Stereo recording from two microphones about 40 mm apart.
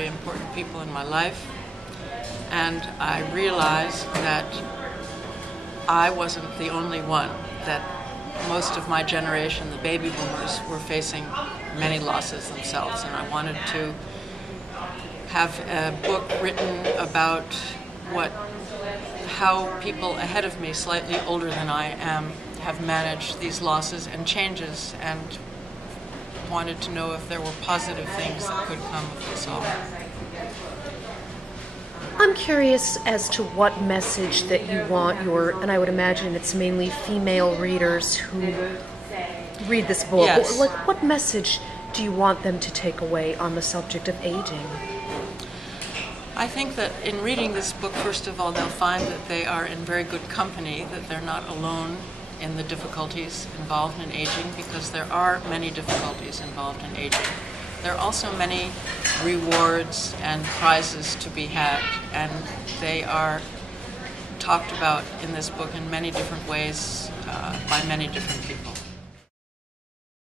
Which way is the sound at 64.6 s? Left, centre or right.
Centre.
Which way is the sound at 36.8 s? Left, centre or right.
Left.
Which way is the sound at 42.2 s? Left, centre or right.
Centre.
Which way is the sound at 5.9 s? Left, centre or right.
Centre.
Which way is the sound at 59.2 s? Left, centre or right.
Centre.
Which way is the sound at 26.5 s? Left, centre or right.
Centre.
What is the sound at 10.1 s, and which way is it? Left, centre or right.
A man's voice, left.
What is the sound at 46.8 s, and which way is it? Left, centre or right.
Speech, centre.